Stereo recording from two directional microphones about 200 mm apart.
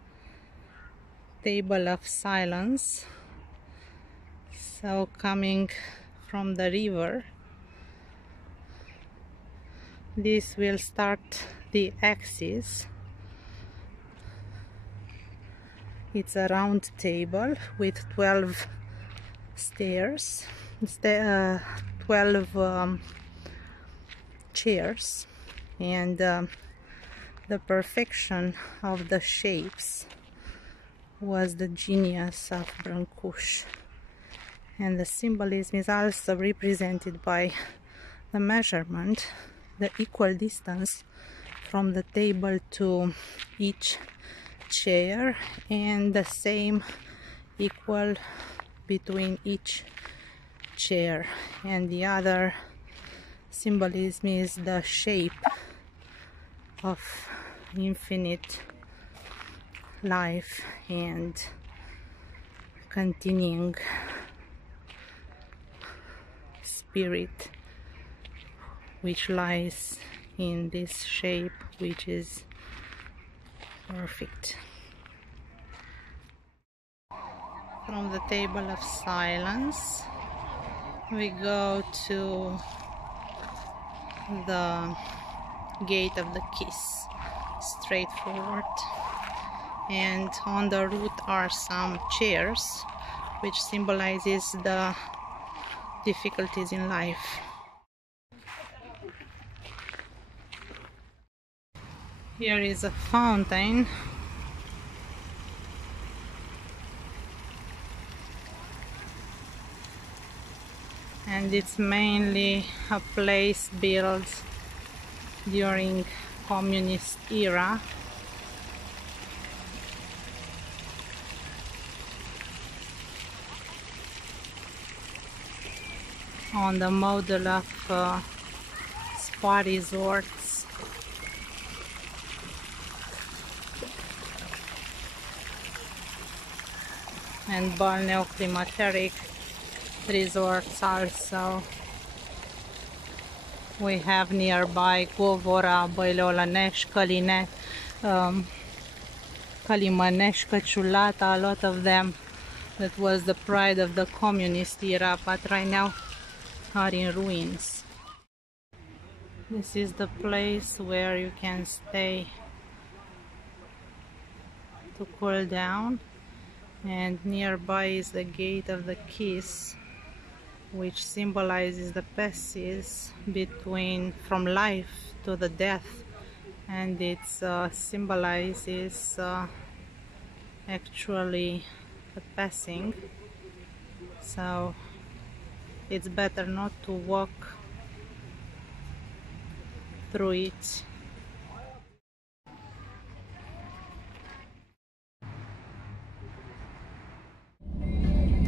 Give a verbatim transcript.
Table of Silence. So coming from the river, this will start the axis. It's a round table with twelve stairs, uh, twelve um, chairs, and uh, the perfection of the shapes was the genius of Brâncuș. And the symbolism is also represented by the measurement, the equal distance from the table to each chair, and the same equal between each chair. And the other symbolism is the shape of infinite life and continuing spirit which lies in this shape, which is perfect. From the Table of Silence we go to the Gate of the Kiss, straightforward, and on the route are some chairs which symbolizes the difficulties in life. Here is a fountain. And it's mainly a place built during communist era. On the model of uh, spa resorts. And balneoclimateric resorts also. We have nearby Govora, Băileolănești, Căline, um, Călimănești, Căciulata, a lot of them. That was the pride of the communist era, but right now are in ruins. This is the place where you can stay to cool down, and nearby is the Gate of the Kiss, which symbolizes the passage between from life to the death, and it uh, symbolizes uh, actually the passing. So it's better not to walk through it.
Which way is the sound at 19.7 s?
15° left (ahead or behind).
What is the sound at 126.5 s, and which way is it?
Speech, centre (ahead or behind).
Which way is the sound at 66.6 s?
10° left (ahead or behind).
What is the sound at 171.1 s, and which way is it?
Speech, 5° right (ahead or behind).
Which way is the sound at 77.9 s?
5° left (ahead or behind).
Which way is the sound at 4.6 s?
5° left (ahead or behind).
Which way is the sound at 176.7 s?
5° left (ahead or behind).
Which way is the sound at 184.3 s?
5° left (ahead or behind).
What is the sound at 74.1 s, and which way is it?
Speech, 10° left (ahead or behind).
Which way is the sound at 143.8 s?
5° left (ahead or behind).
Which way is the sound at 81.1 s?
5° left (ahead or behind).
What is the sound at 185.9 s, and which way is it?
Speech, 5° left (ahead or behind).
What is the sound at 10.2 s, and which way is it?
Speech, 5° left (ahead or behind).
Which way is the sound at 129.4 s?
Centre (ahead or behind).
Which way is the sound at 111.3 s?
Centre (ahead or behind).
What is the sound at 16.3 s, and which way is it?
Speech, 15° left (ahead or behind).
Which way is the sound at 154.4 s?
5° left (ahead or behind).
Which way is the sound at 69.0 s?
5° left (ahead or behind).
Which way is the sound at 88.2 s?
Centre (ahead or behind).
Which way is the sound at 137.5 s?
Centre (ahead or behind).